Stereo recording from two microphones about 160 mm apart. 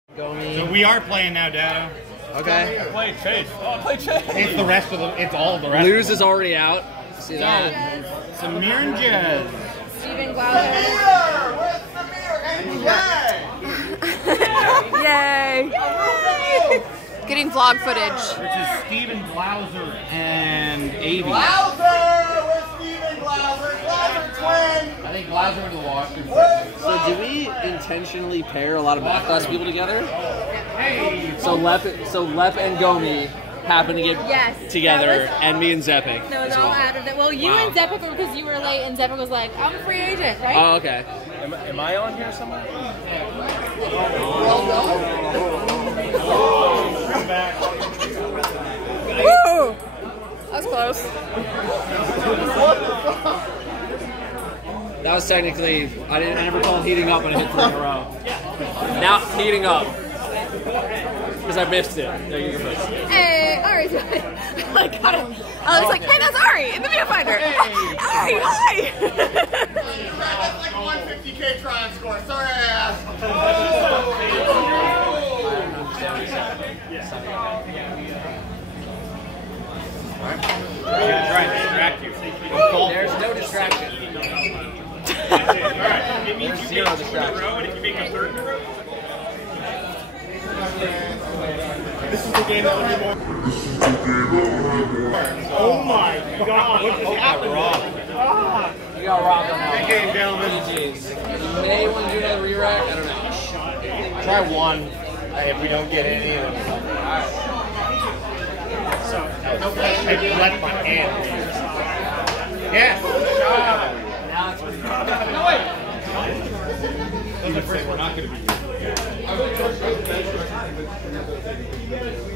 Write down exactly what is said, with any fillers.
Going. So we are playing now, Dado. Okay. I play Chase. Oh, I play Chase. It's the rest of the. It's all the rest. Lose is already out. See that? Samir and Jez. Steven Glauber. Samir with Samir and Jez. Yay! Getting vlog footage. Which is Steven Glauber and Avi. Glauber with Steven Glauber. Glauber twin. I think Glauber with the Walker. So do we intentionally pair a lot of math class people together? Hey. So Lep, so Lep and Gomi happen to get yes, together, was, and me and Zepik. No, no, well. Out of it. Well, you wow. and Zepik were because you were late, and Zepik was like, "I'm a free agent, right?" Oh, okay. Am, am I on here somewhere? Woo! That was close. That was technically, I didn't I never called heating up when I hit three in a row. Now heating up. Because I missed it. Hey, Ari's I got it. I was like, hey, that's Ari in the viewfinder. Hey. Ari, hi! That's like a one fifty K Triumph score. Sorry, ass. Alright. Try and distract you. There's no distraction. Alright, it means you make two in a row, and if you make a third in a row, this is the game that would be more. This is the game that would be more. Oh my god, what just happened? Ah. You got robbed on that. Good game, gentlemen. You may want to do another re-rack, I don't know. Try one if we don't get any of them. Alright. So, no question. I left my hand. Yeah. Now it's no, wait. That's the first one. We're not going to be.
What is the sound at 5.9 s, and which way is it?
Speech, 70° left (ahead or behind).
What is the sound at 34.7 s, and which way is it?
A man's voice, 50° left (ahead or behind).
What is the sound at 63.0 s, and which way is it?
Speech, 65° left (ahead or behind).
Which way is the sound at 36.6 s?
80° right.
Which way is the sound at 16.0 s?
50° right (ahead or behind).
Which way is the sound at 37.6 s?
35° right (ahead or behind).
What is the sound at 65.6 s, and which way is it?
Speech, 20° left (ahead or behind).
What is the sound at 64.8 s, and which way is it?
Speech, 45° left (ahead or behind).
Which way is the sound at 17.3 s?
5° right (ahead or behind).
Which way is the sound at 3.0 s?
30° left (ahead or behind).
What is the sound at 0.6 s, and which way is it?
Speech, 55° right (ahead or behind).